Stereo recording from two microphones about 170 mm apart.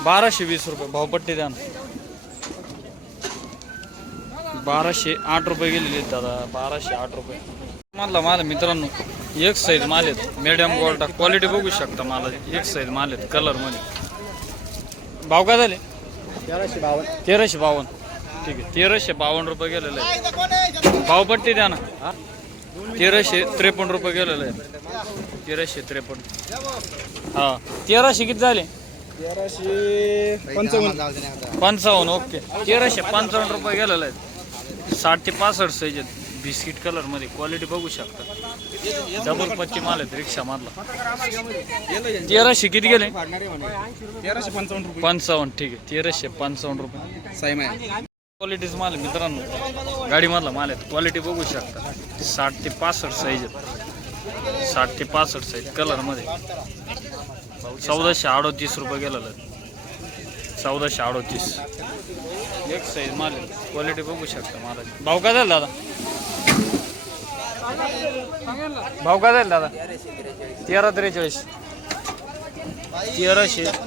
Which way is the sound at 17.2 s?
5° right (ahead or behind).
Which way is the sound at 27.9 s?
20° left (ahead or behind).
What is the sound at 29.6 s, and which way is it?
Speech, 40° left (ahead or behind).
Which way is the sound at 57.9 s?
10° left (ahead or behind).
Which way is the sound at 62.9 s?
Centre (ahead or behind).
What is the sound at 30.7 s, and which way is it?
Speech, 55° left (ahead or behind).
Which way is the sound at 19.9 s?
40° left (ahead or behind).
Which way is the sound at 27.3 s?
5° left (ahead or behind).